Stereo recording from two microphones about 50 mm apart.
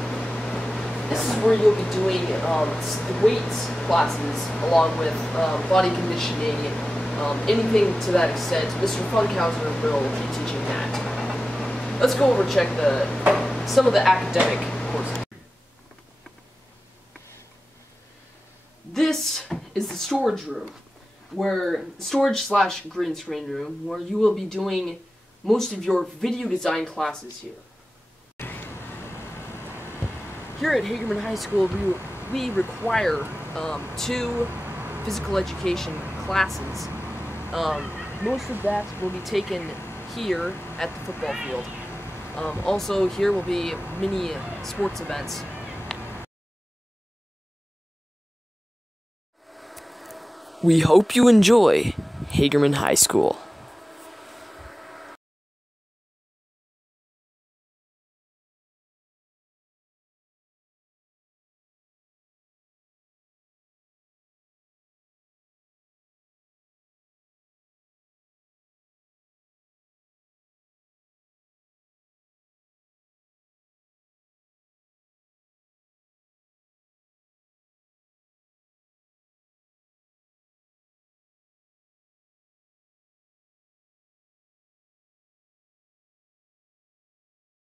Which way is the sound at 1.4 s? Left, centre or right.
Centre.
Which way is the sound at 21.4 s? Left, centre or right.
Centre.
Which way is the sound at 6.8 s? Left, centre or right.
Centre.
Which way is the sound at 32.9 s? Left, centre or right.
Centre.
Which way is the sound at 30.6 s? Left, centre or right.
Centre.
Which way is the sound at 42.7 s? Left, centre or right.
Centre.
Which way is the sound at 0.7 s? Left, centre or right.
Centre.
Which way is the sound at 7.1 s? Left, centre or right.
Left.